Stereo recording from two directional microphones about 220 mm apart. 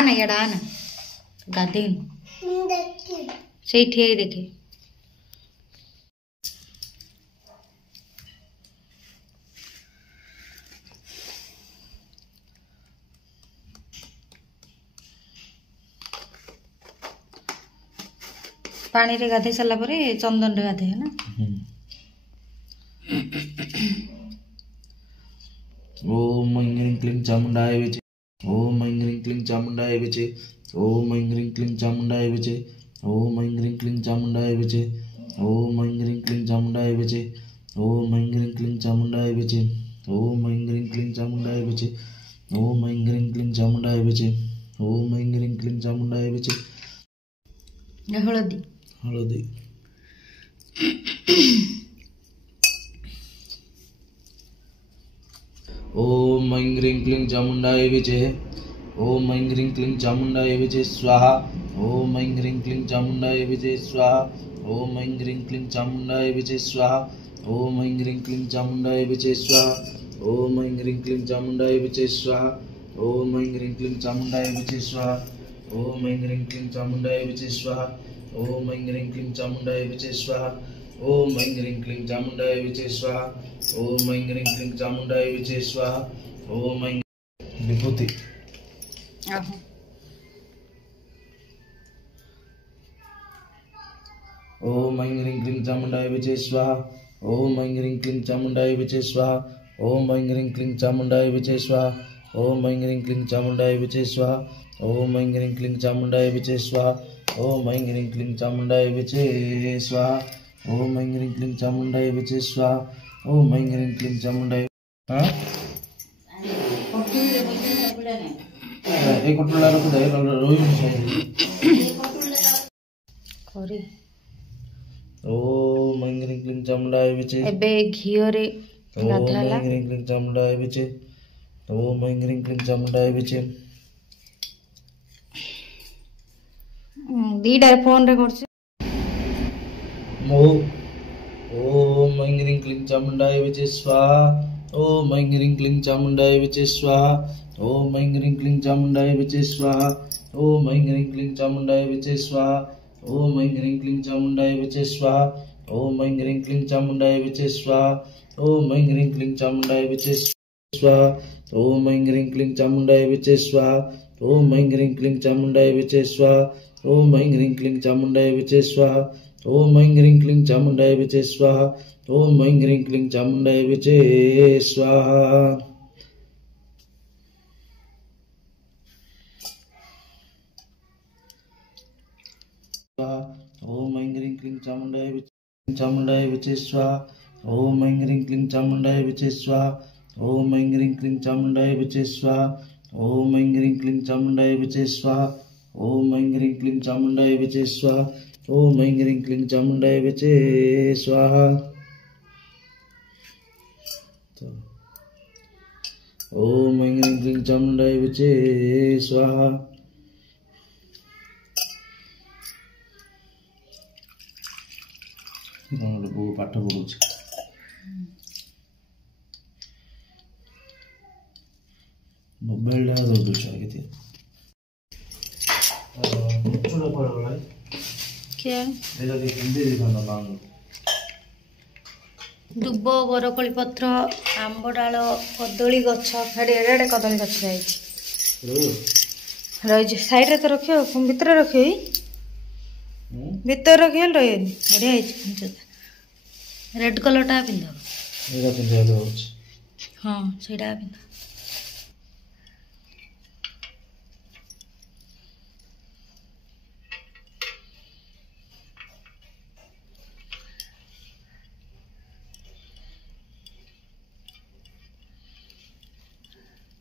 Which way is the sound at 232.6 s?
Centre (ahead or behind).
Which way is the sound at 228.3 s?
Centre (ahead or behind).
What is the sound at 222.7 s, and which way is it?
Speech, 35° right (ahead or behind).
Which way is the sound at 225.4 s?
Centre (ahead or behind).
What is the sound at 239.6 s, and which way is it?
Speech, 10° right (ahead or behind).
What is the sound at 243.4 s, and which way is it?
Speech, 5° right (ahead or behind).